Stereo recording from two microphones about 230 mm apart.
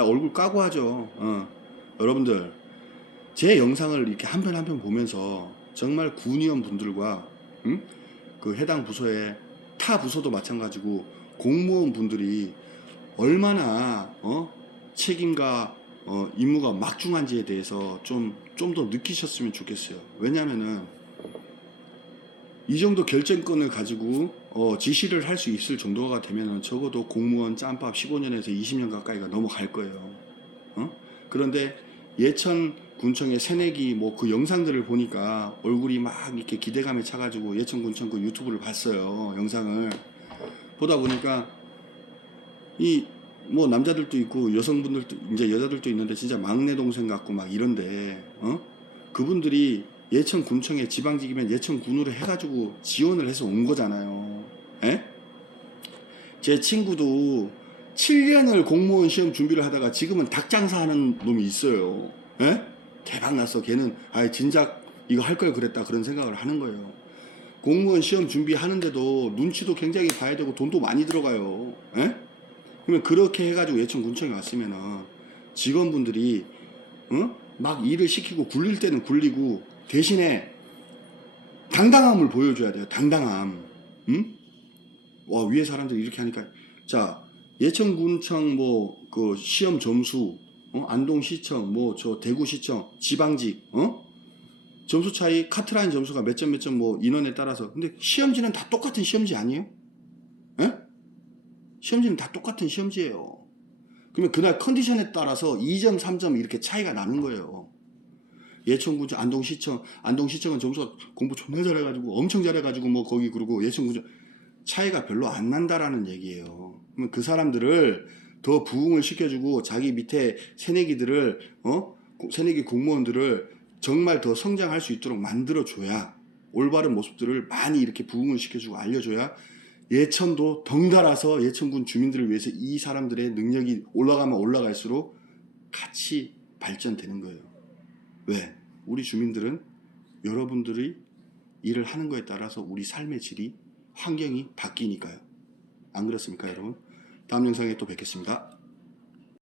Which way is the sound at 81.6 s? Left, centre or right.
Left.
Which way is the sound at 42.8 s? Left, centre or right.
Left.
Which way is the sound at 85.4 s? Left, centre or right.
Left.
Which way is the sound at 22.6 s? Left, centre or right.
Left.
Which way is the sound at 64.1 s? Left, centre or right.
Left.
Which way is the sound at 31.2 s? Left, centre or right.
Left.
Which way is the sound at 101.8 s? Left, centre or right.
Left.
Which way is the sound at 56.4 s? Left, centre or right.
Left.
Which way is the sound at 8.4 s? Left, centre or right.
Left.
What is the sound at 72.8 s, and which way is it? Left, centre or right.
A man's voice, left.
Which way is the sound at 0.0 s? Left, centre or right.
Left.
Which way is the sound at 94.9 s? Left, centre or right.
Left.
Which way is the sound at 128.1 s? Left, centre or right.
Left.